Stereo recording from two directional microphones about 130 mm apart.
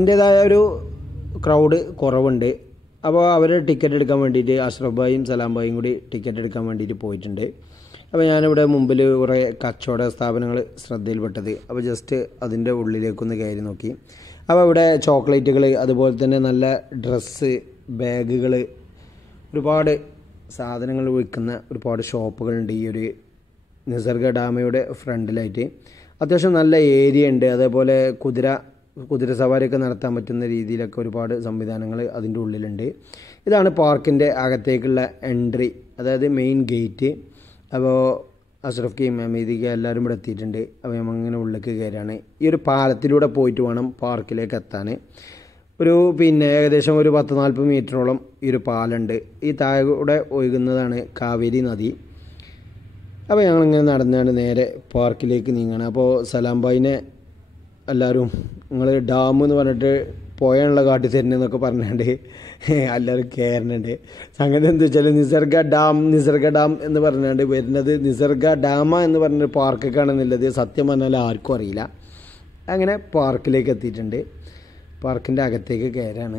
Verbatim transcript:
അതിൻ്റേതായ ഒരു ക്രൗഡ് കുറവുണ്ട്. അപ്പോൾ അവർ ടിക്കറ്റ് എടുക്കാൻ വേണ്ടിയിട്ട് അഷ്റഫ് ഭായും സലാം ഭായും കൂടി ടിക്കറ്റ് എടുക്കാൻ വേണ്ടിയിട്ട് പോയിട്ടുണ്ട്. അപ്പോൾ ഞാനിവിടെ മുമ്പിൽ കുറേ കച്ചവട സ്ഥാപനങ്ങൾ ശ്രദ്ധയിൽപ്പെട്ടത്. അപ്പോൾ ജസ്റ്റ് അതിൻ്റെ ഉള്ളിലേക്കൊന്ന് കയറി നോക്കി. അപ്പോൾ ഇവിടെ ചോക്ലേറ്റുകൾ, അതുപോലെ തന്നെ നല്ല ഡ്രസ്സ്, ബാഗുകൾ, ഒരുപാട് സാധനങ്ങൾ വിൽക്കുന്ന ഒരുപാട് ഷോപ്പുകളുണ്ട് ഈ ഒരു നിസർഗ ഡാമയുടെ ഫ്രണ്ടിലായിട്ട്. അത്യാവശ്യം നല്ല ഏരിയ ഉണ്ട്. അതേപോലെ കുതിര കുതിര സവാരിയൊക്കെ നടത്താൻ പറ്റുന്ന രീതിയിലൊക്കെ ഒരുപാട് സംവിധാനങ്ങൾ അതിൻ്റെ ഉള്ളിലുണ്ട്. ഇതാണ് പാർക്കിൻ്റെ അകത്തേക്കുള്ള എൻട്രി, അതായത് മെയിൻ ഗേറ്റ്. അപ്പോൾ അഷ്റഫ് കെയും അമീദിക്ക് എല്ലാവരും ഇവിടെ എത്തിയിട്ടുണ്ട്. അപ്പോൾ നമ്മൾ അങ്ങനെ ഉള്ളിലേക്ക് കയറാണ്. ഈ ഒരു പാലത്തിലൂടെ പോയിട്ട് വേണം പാർക്കിലേക്ക് എത്താൻ. ഒരു പിന്നെ ഏകദേശം ഒരു പത്ത് നാൽപ്പത് മീറ്ററോളം ഈ ഒരു പാലുണ്ട്. ഈ താഴെ ഒഴുകുന്നതാണ് കാവേരി നദി. അപ്പോൾ ഞങ്ങളിങ്ങനെ നടന്നാണ് നേരെ പാർക്കിലേക്ക് നീങ്ങണം. അപ്പോൾ സലാം ഭായിനെ എല്ലാവരും നിങ്ങൾ ഡാം എന്ന് പറഞ്ഞിട്ട് പോയാണുള്ള കാട്ടി തരുന്നതെന്നൊക്കെ പറഞ്ഞുകൊണ്ട് എല്ലാവരും കയറുന്നുണ്ട്. സംഗതി എന്താ വെച്ചാൽ നിസർഗ ഡാം നിസർഗ ഡാം എന്ന് പറഞ്ഞുകൊണ്ട് വരുന്നത് നിസർഗ ഡാമ എന്ന് പറഞ്ഞൊരു പാർക്കൊക്കെയാണെന്നുള്ളത് സത്യം പറഞ്ഞാൽ ആർക്കും അറിയില്ല. അങ്ങനെ പാർക്കിലേക്ക് എത്തിയിട്ടുണ്ട്. പാർക്കിൻ്റെ അകത്തേക്ക് കയറാണ്.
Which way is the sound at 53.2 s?
30° left (ahead or behind).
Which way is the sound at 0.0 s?
30° left (ahead or behind).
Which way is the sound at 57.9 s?
35° left (ahead or behind).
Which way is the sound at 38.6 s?
25° left (ahead or behind).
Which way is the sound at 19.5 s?
20° left (ahead or behind).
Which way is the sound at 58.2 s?
25° left (ahead or behind).